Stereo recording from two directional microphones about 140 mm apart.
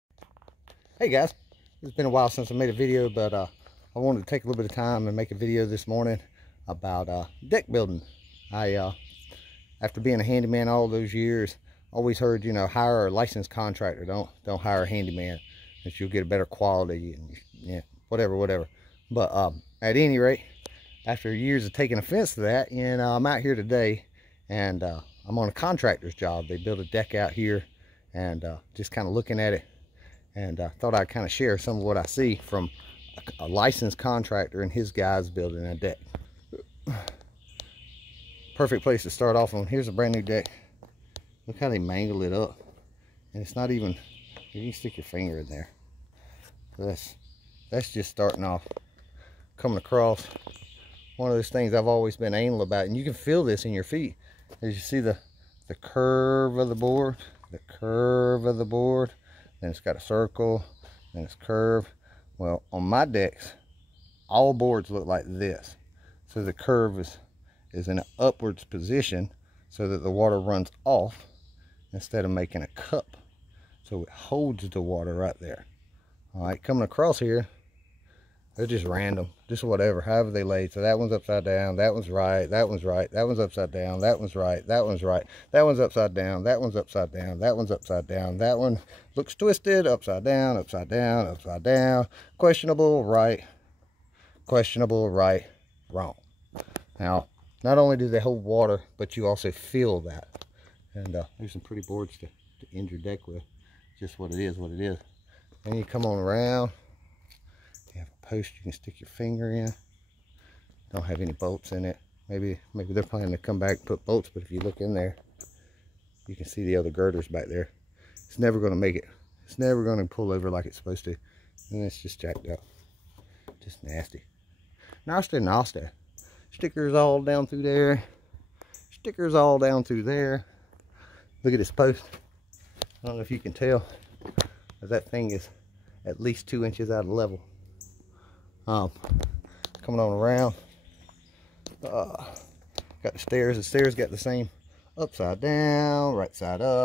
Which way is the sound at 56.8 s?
10° right (ahead or behind).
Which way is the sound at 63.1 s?
10° right (ahead or behind).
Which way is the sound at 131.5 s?
20° left (ahead or behind).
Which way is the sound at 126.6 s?
5° left (ahead or behind).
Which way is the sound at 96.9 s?
15° right (ahead or behind).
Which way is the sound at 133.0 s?
5° left (ahead or behind).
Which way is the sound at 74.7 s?
10° right (ahead or behind).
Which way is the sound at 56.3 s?
10° left (ahead or behind).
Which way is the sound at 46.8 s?
15° left (ahead or behind).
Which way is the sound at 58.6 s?
10° right (ahead or behind).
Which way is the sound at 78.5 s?
10° right (ahead or behind).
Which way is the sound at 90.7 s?
5° right (ahead or behind).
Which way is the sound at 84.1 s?
10° left (ahead or behind).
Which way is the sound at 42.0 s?
15° left (ahead or behind).